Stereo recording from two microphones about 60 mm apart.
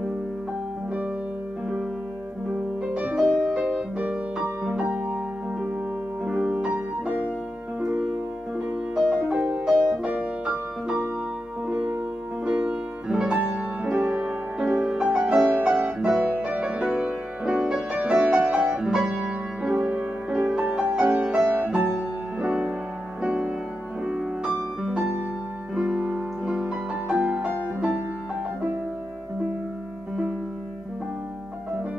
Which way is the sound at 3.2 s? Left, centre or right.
Centre.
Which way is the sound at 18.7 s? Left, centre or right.
Centre.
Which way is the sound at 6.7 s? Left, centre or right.
Right.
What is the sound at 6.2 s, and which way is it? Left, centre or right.
Music, centre.